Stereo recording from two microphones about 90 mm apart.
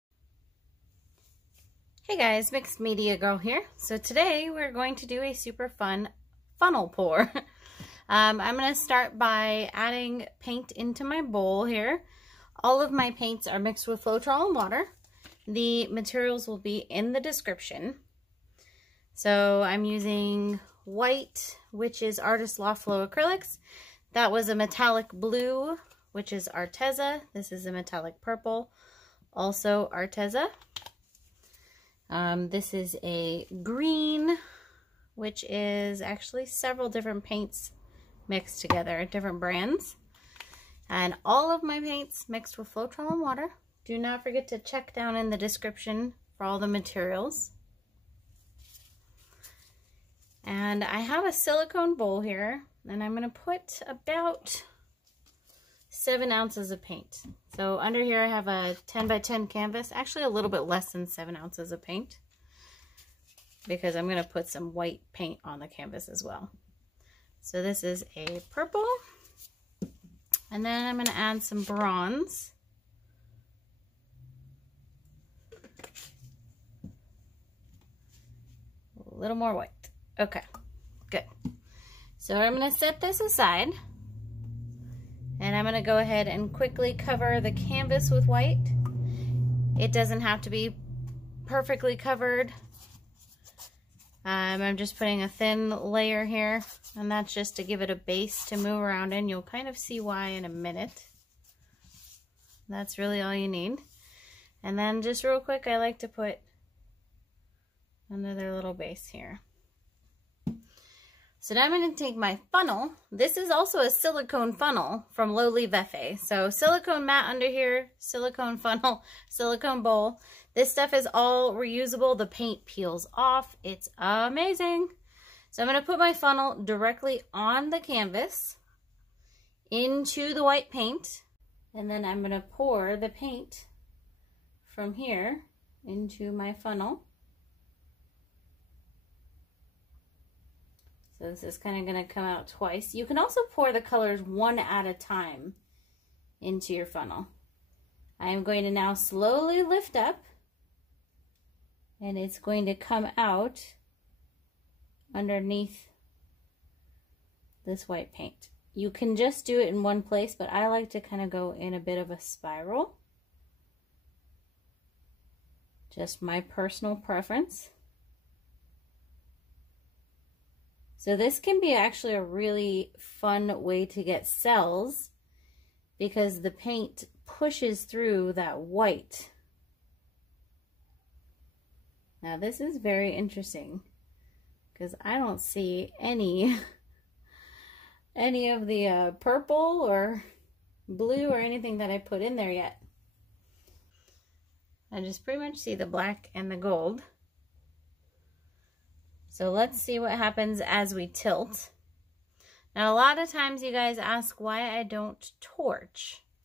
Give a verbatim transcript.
Hey guys, Mixed Media Girl here. So today we're going to do a super fun funnel pour. um, I'm going to start by adding paint into my bowl here. All of my paints are mixed with Floetrol and water. The materials will be in the description. So I'm using white, which is Artist Loft Flow Acrylics. That was a metallic blue, which is Arteza. This is a metallic purple, also Arteza. Um, this is a green, which is actually several different paints mixed together, different brands. And all of my paints mixed with Floetrol and water. Do not forget to check down in the description for all the materials. And I have a silicone bowl here, and I'm going to put about seven ounces of paint. So under here I have a ten by ten canvas, actually a little bit less than seven ounces of paint, because I'm going to put some white paint on the canvas as well. So this is a purple, and then I'm going to add some bronze. A little more white. Okay, good. So I'm going to set this aside. And I'm going to go ahead and quickly cover the canvas with white. It doesn't have to be perfectly covered. Um, I'm just putting a thin layer here, and that's just to give it a base to move around in. You'll kind of see why in a minute. That's really all you need. And then just real quick, I like to put another little base here. So now I'm going to take my funnel. This is also a silicone funnel from Lowly Vefe. So silicone mat under here, silicone funnel, silicone bowl. This stuff is all reusable. The paint peels off. It's amazing. So I'm going to put my funnel directly on the canvas into the white paint. And then I'm going to pour the paint from here into my funnel. So this is kind of going to come out twice. You can also pour the colors one at a time into your funnel. I am going to now slowly lift up, and it's going to come out underneath this white paint. You can just do it in one place, but I like to kind of go in a bit of a spiral. Just my personal preference. So this can be actually a really fun way to get cells, because the paint pushes through that white. Now this is very interesting, because I don't see any any of the uh, purple or blue or anything that I put in there yet. I just pretty much see the black and the gold. So let's see what happens as we tilt. Now, a lot of times you guys ask why I don't torch.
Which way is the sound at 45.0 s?
20° right (ahead or behind).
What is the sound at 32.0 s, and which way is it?
A woman's voice, 50° right (ahead or behind).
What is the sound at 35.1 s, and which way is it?
Speech, 5° left (ahead or behind).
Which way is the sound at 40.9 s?
25° right (ahead or behind).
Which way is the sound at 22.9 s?
20° right (ahead or behind).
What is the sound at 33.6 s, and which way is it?
Speech, 25° right (ahead or behind).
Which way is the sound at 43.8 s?
40° right (ahead or behind).